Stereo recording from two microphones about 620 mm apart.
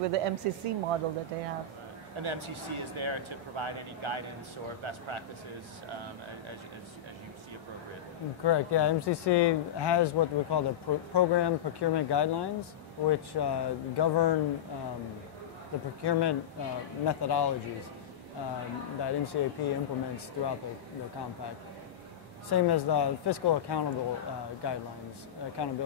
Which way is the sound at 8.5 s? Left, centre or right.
Left.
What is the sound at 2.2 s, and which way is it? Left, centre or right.
Speech, right.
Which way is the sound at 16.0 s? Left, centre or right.
Left.